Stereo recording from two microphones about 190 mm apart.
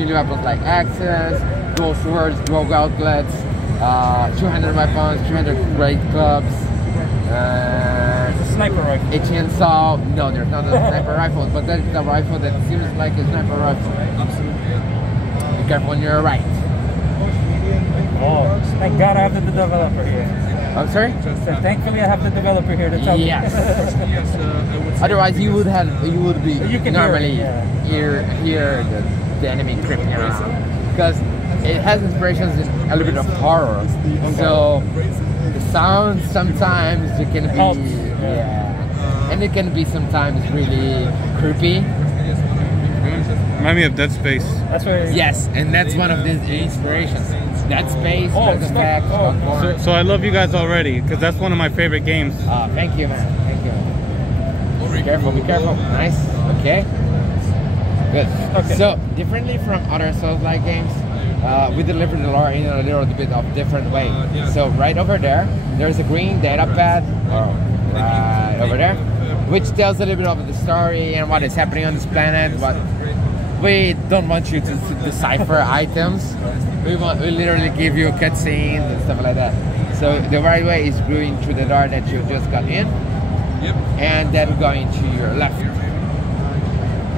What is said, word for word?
New weapons like axes, dual swords, dual gauntlets, uh, two hundred weapons, two hundred great clubs. Uh, it's a sniper rifle. A chainsaw. No, there's not a sniper rifle, but that's the rifle that seems like a sniper rifle. Absolutely. Be careful when you're right. Oh, thank God I have the developer here. I'm sorry? So thankfully I have the developer here to tell yes. me. Yes. uh, Otherwise you would have, you would be you can normally hear, yeah. hear, hear the, the enemy creeping around. Because it has inspirations in a little bit of horror. Okay. So the sounds sometimes it can be, Helps. yeah. yeah. And it can be sometimes really creepy. Remind me of Dead Space. That's where yes, and that's one of the inspirations. Dead Space, oh, the fact. Oh. So, so I love you guys already, because that's one of my favorite games. Oh, thank you, man. Thank you. Be careful, be careful. Nice. Okay. Good. Okay. So, differently from other Souls-like games, uh, we deliver the lore in a little bit of different way. So, right over there, there's a green data pad. Oh, right over there, which tells a little bit of the story and what is happening on this planet. But we don't want you to, to decipher items. We want we literally give you cutscenes and stuff like that. So the right way is going through the door that you just got in, yep. and then going to your left.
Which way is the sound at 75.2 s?
30° right (ahead or behind).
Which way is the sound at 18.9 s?
50° left (ahead or behind).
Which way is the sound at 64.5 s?
35° right (ahead or behind).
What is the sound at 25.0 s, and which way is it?
Speech, 20° right (ahead or behind).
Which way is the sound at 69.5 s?
30° right (ahead or behind).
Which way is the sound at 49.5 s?
10° right (ahead or behind).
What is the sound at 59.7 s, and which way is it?
Speech, 45° right (ahead or behind).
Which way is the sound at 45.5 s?
55° right (ahead or behind).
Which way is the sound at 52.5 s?
40° right (ahead or behind).